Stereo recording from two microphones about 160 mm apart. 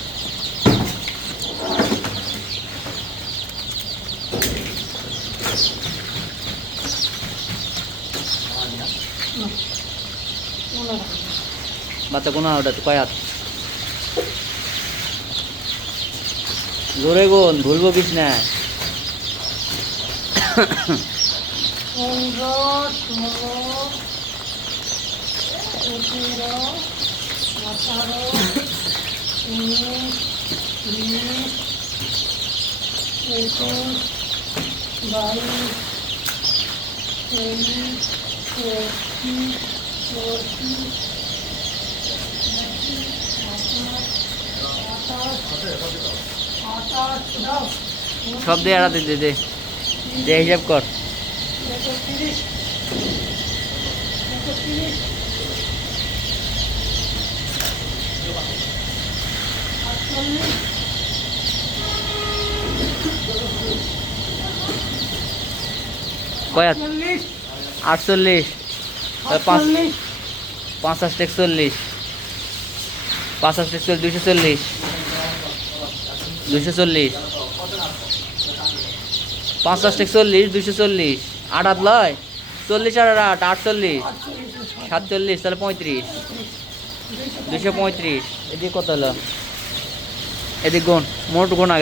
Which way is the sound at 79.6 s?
5° right (ahead or behind).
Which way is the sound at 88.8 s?
25° left (ahead or behind).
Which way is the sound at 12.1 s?
25° right (ahead or behind).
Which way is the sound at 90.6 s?
10° left (ahead or behind).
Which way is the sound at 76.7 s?
5° right (ahead or behind).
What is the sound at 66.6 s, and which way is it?
Speech, 5° left (ahead or behind).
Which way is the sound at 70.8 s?
5° left (ahead or behind).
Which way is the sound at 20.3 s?
20° right (ahead or behind).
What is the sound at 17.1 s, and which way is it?
Speech, 20° right (ahead or behind).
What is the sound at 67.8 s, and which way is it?
Speech, 10° left (ahead or behind).